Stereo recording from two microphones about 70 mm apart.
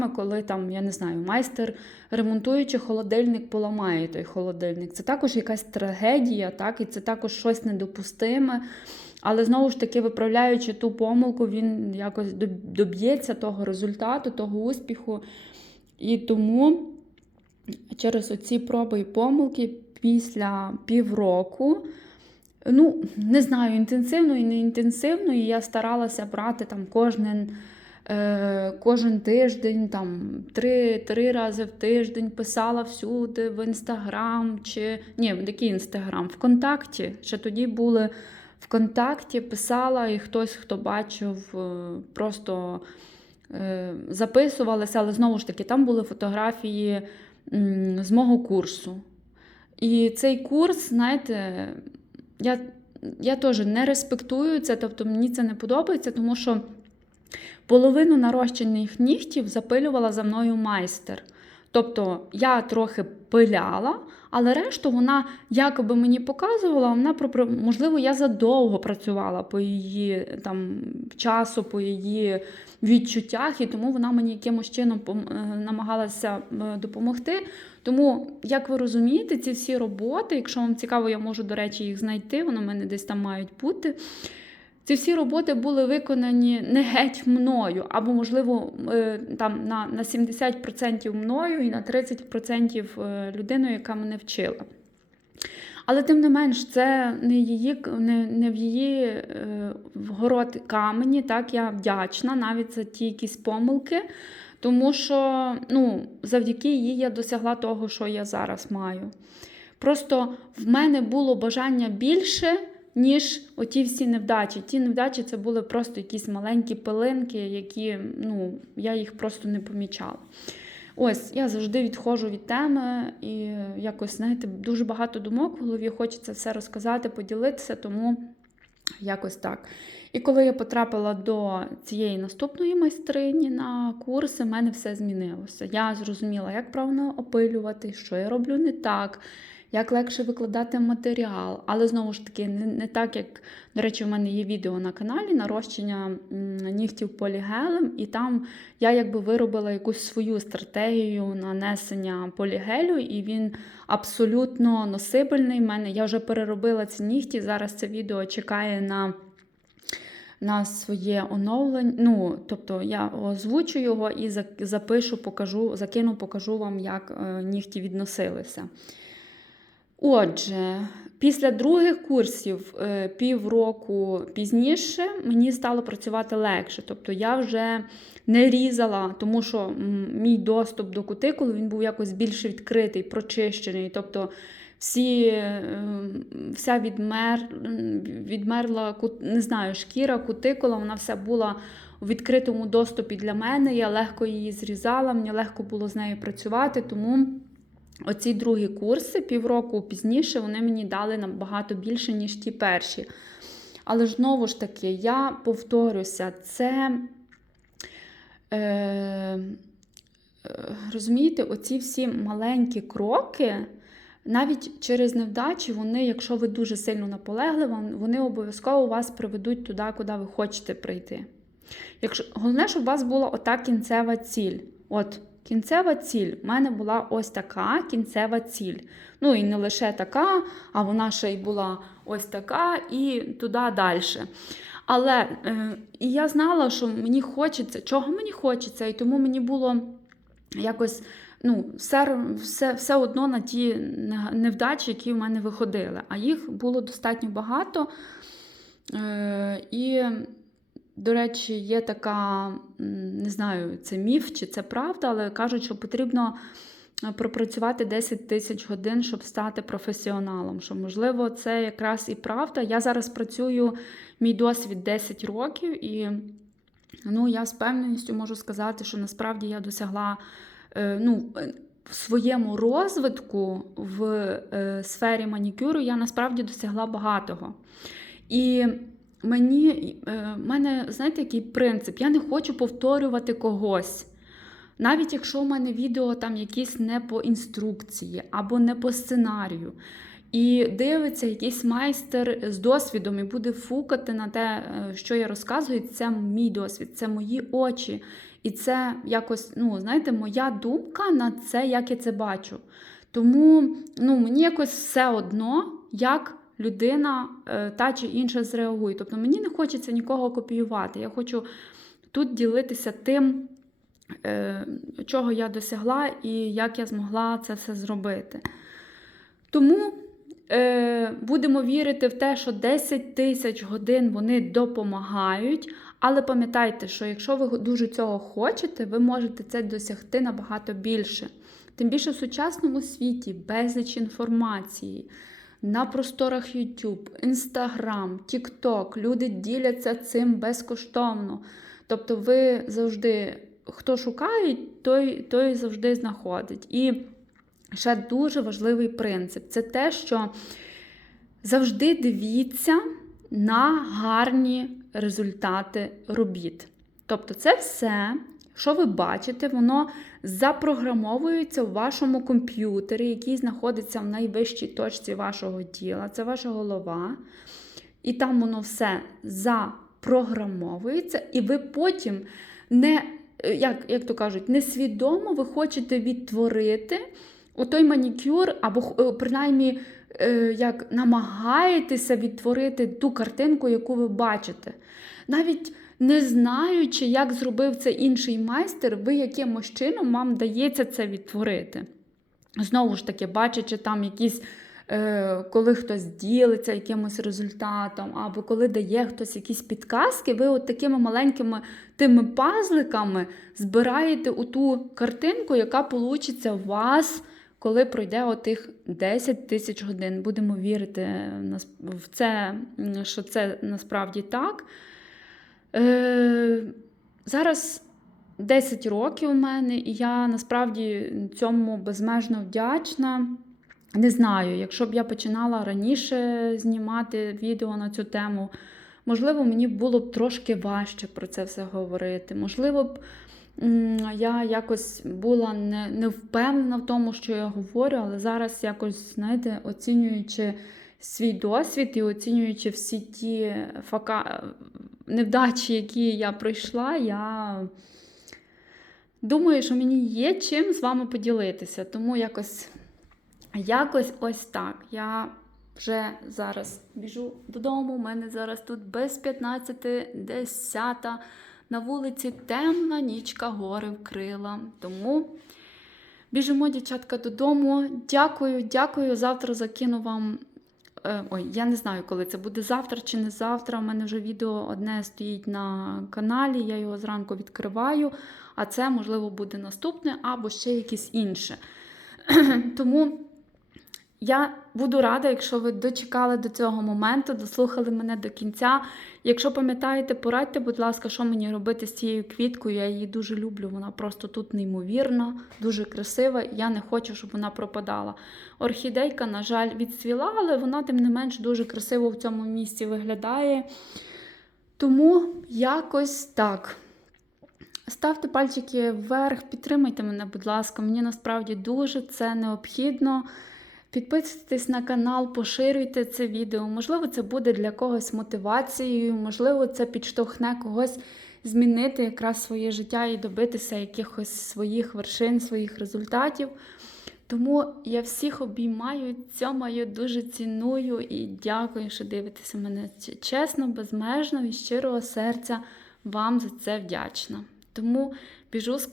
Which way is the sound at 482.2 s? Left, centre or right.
Right.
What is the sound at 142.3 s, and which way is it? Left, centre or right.
Speech, right.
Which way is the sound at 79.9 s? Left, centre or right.
Centre.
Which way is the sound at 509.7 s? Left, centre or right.
Right.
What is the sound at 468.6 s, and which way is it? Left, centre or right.
Speech, right.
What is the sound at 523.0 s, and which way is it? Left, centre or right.
Speech, right.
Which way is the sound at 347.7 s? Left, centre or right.
Right.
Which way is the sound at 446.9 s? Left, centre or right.
Right.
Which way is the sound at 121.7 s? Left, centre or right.
Right.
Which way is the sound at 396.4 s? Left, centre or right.
Right.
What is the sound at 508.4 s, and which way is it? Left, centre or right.
A woman's voice, right.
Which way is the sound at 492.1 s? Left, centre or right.
Right.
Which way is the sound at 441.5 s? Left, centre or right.
Right.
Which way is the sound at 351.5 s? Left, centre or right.
Right.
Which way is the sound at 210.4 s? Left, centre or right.
Right.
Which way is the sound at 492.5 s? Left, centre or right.
Right.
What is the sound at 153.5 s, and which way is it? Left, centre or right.
A woman's voice, right.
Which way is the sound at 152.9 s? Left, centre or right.
Centre.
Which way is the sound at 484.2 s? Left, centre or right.
Right.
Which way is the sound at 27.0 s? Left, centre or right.
Right.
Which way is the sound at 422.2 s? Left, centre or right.
Right.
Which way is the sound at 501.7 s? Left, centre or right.
Right.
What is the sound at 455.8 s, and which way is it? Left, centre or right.
A woman's voice, right.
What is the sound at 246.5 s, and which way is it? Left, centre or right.
A woman's voice, right.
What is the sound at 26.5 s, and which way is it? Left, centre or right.
Speech, right.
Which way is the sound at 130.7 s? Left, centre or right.
Right.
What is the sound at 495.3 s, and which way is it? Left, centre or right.
A woman's voice, right.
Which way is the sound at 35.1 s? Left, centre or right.
Right.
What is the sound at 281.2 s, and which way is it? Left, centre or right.
A woman's voice, right.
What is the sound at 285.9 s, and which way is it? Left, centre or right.
A woman's voice, centre.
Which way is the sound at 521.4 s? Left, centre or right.
Right.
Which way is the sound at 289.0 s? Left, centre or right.
Right.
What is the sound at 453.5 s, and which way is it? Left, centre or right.
A woman's voice, right.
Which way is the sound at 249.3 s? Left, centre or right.
Right.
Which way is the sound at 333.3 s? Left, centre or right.
Right.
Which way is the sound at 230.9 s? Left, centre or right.
Right.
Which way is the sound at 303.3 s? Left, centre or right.
Right.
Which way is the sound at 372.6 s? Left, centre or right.
Right.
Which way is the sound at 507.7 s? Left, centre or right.
Right.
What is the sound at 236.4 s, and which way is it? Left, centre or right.
A woman's voice, centre.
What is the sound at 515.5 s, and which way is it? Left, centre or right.
Speech, right.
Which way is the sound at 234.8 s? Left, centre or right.
Right.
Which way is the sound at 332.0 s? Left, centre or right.
Right.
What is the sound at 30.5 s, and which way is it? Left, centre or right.
A woman's voice, right.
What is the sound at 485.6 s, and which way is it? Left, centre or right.
A woman's voice, right.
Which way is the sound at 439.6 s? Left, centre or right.
Right.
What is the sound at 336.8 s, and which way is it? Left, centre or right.
A woman's voice, right.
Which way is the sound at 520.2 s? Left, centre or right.
Right.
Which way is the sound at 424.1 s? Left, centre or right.
Right.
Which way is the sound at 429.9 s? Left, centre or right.
Right.